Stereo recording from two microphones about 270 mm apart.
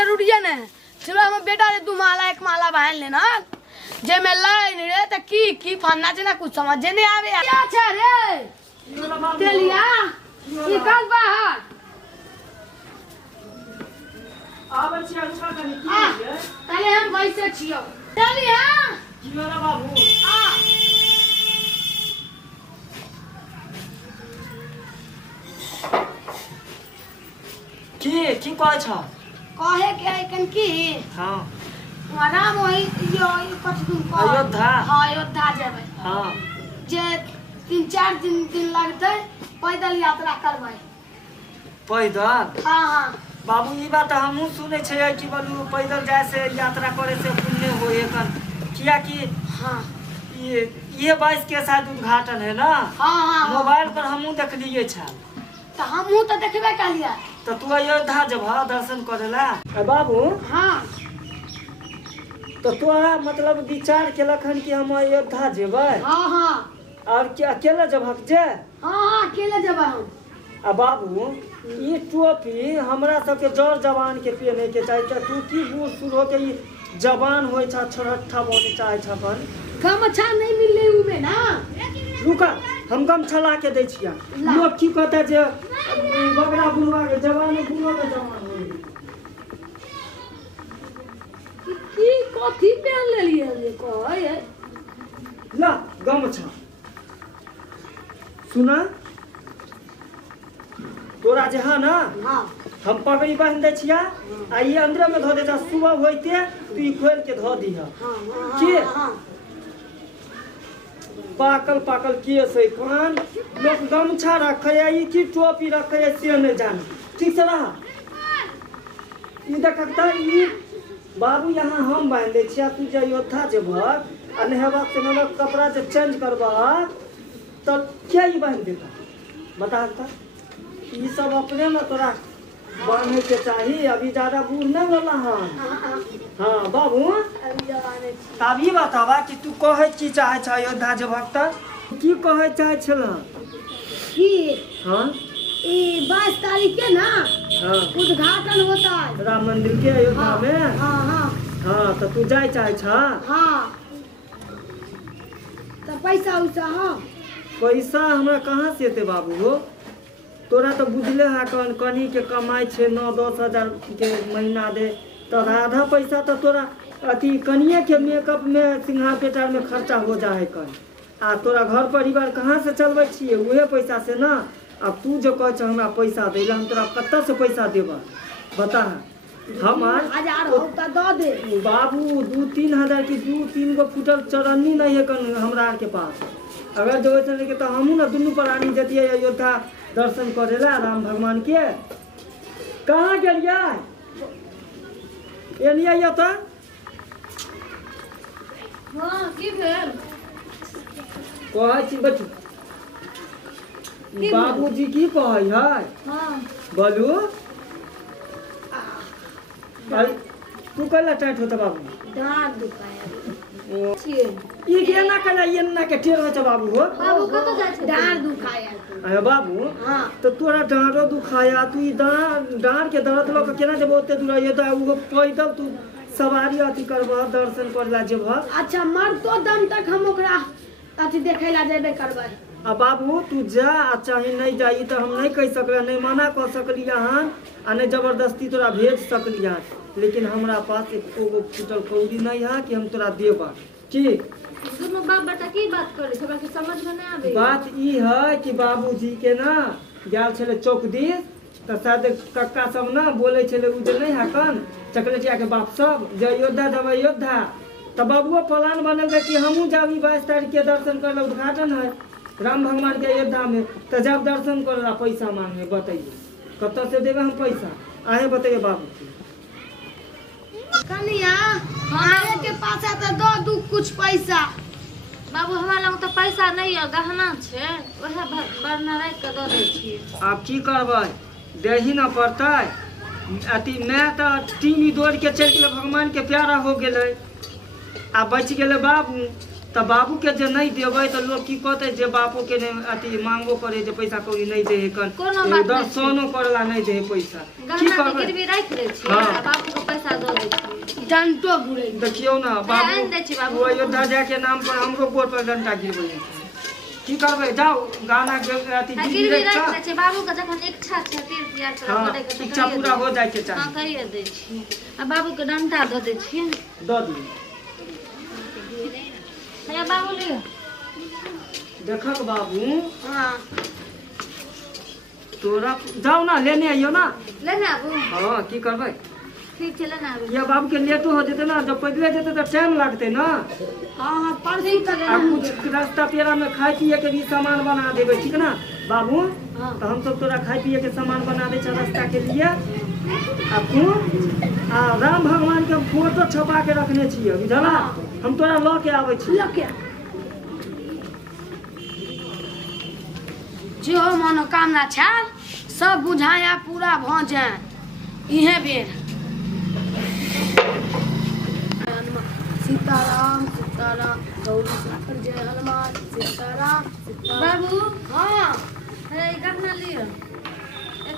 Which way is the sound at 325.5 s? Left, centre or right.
Centre.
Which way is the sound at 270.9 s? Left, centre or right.
Centre.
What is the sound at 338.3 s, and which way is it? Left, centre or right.
Speech, centre.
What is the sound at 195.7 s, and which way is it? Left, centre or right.
Speech, right.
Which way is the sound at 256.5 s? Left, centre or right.
Right.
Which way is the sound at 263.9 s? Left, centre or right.
Right.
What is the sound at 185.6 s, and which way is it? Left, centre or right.
Speech, right.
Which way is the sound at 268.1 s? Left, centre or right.
Right.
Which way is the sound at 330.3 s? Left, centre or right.
Centre.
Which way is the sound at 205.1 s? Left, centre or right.
Right.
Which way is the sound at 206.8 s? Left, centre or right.
Right.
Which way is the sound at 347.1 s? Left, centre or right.
Centre.